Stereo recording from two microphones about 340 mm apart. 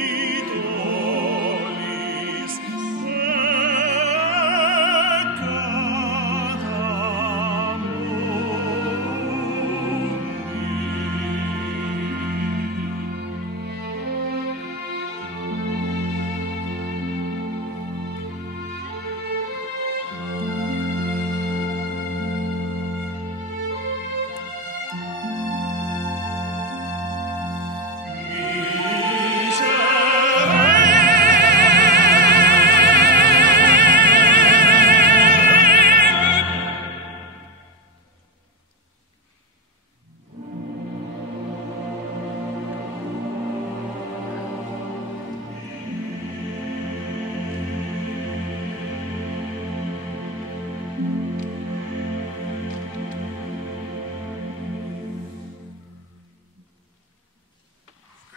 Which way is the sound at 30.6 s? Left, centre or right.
Right.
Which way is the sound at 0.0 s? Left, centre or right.
Right.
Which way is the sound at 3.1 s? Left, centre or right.
Right.